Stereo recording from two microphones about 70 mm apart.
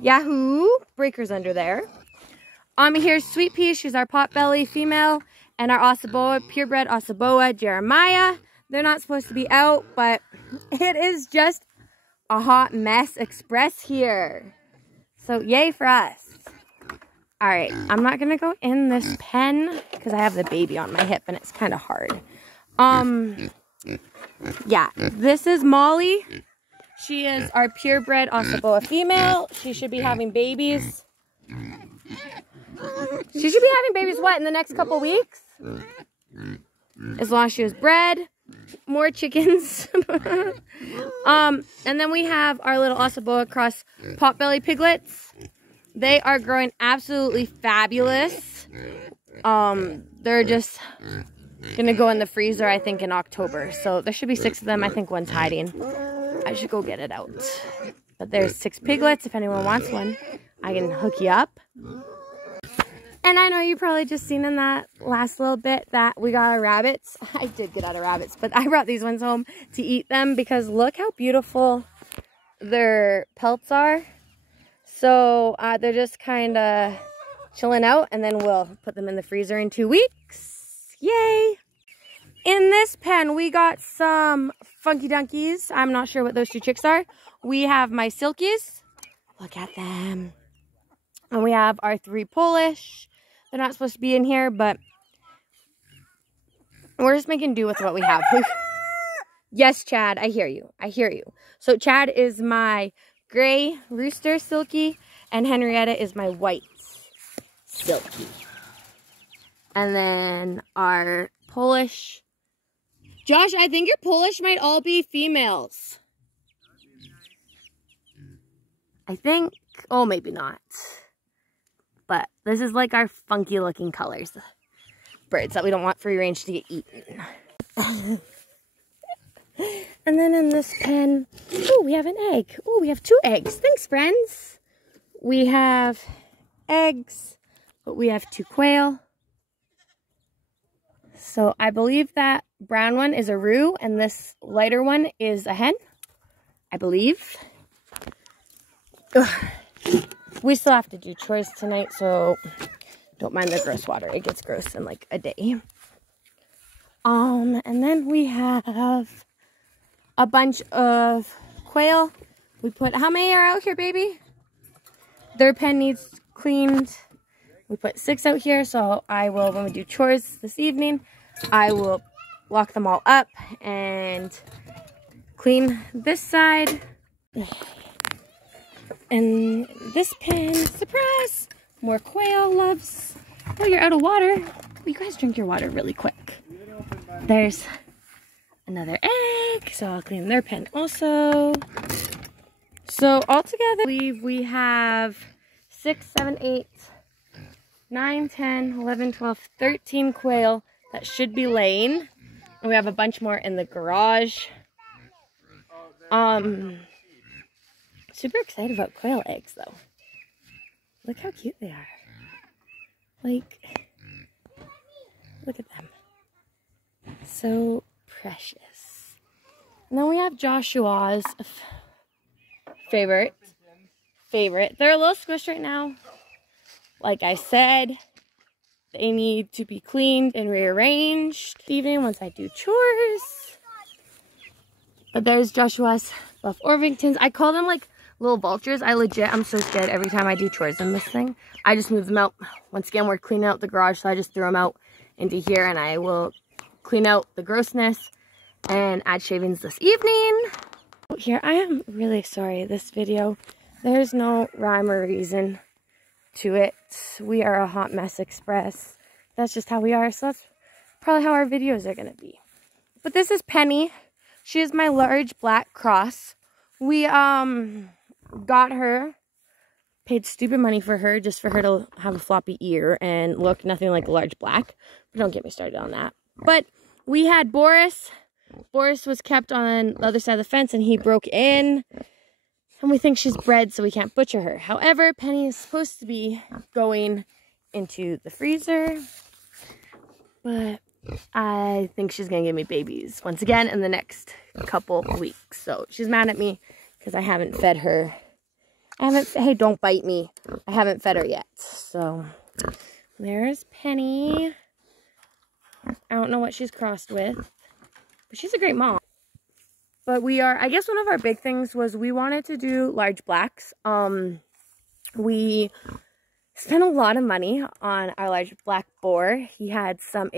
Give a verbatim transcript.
Yahoo! Breaker's under there. Um, here's Sweet Pea. She's our potbelly female. And our Ossabawa, purebred Ossabawa, Jeremiah. They're not supposed to be out, but it is just a hot mess express here. So yay for us. All right, I'm not gonna go in this pen because I have the baby on my hip and it's kind of hard. Um, yeah, this is Molly. She is our purebred Ossabawa female. She should be having babies. She should be having babies, what, in the next couple weeks? As long as she was bred. More chickens. um, and then we have our little Ossabawa cross potbelly piglets. They are growing absolutely fabulous. Um, they're just gonna go in the freezer, I think, in October. So there should be six of them. I think one's hiding. I should go get it out. But there's six piglets. If anyone wants one, I can hook you up. And I know you probably just seen in that last little bit that we got our rabbits. I did get out of rabbits, but I brought these ones home to eat them because look how beautiful their pelts are. So uh, they're just kind of chilling out, and then we'll put them in the freezer in two weeks. Yay! In this pen, we got some Funky Dunkies. I'm not sure what those two chicks are. We have my Silkies. Look at them. And we have our three Polish. They're not supposed to be in here, but we're just making do with what we have. Yes, Chad, I hear you. I hear you. So Chad is my gray rooster Silky, and Henrietta is my white Silky. And then our Polish. Josh, I think your Polish might all be females. I think. Oh, maybe not. But this is like our funky looking colors. Birds that we don't want free range to get eaten. And then in this pen, oh, we have an egg. Oh, we have two eggs. Thanks, friends. We have eggs, but we have two quail. So I believe that brown one is a roux and this lighter one is a hen. I believe. Ugh. We still have to do chores tonight, so don't mind the gross water. It gets gross in like a day. Um, and then we have a bunch of quail. We put, how many are out here, baby? Their pen needs cleaned. We put six out here, so I will, when we do chores this evening, I will lock them all up and clean this side. And this pen, surprise, more quail loves. Oh, you're out of water. Well, you guys drink your water really quick. There's another egg, so I'll clean their pen also. So altogether, I believe we have six, seven, eight, nine, ten, eleven, twelve, thirteen quail that should be laying. And we have a bunch more in the garage. Um, super excited about quail eggs though. Look how cute they are. Like, look at them. So precious. And then we have Joshua's favorite. Favorite. They're a little squished right now. Like I said, they need to be cleaned and rearranged this evening once I do chores. But there's Joshua's Buff Orpingtons. I call them like little vultures. I legit, I'm so scared every time I do chores in this thing. I just move them out. Once again, we're cleaning out the garage, so I just threw them out into here, and I will clean out the grossness and add shavings this evening. Here, I am really sorry, this video, there's no rhyme or reason to it. We are a hot mess express. That's just how we are, so that's probably how our videos are going to be. But this is Penny. She is my large black cross. We um got her, paid stupid money for her, just for her to have a floppy ear and look nothing like a large black. But don't get me started on that. But we had Boris. Boris was kept on the other side of the fence, and he broke in. And we think she's bred, so we can't butcher her. However, Penny is supposed to be going into the freezer. But I think she's going to give me babies once again in the next couple weeks. So she's mad at me because I haven't fed her. I haven't, hey, don't bite me. I haven't fed her yet. So there's Penny. I don't know what she's crossed with, but she's a great mom. But we are, I guess one of our big things was we wanted to do large blacks. Um, we spent a lot of money on our large black boar. He had some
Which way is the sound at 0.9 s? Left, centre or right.
Centre.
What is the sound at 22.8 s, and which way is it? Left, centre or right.
Speech, centre.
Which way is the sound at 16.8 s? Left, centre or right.
Left.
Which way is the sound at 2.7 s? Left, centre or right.
Left.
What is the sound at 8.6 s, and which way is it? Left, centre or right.
Speech, left.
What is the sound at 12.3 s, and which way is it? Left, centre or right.
Speech, left.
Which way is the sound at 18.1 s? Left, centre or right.
Centre.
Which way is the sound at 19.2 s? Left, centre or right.
Centre.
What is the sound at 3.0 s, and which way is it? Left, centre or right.
Speech, centre.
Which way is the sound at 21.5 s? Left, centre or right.
Left.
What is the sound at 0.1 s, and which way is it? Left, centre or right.
Speech, centre.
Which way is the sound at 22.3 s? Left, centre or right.
Left.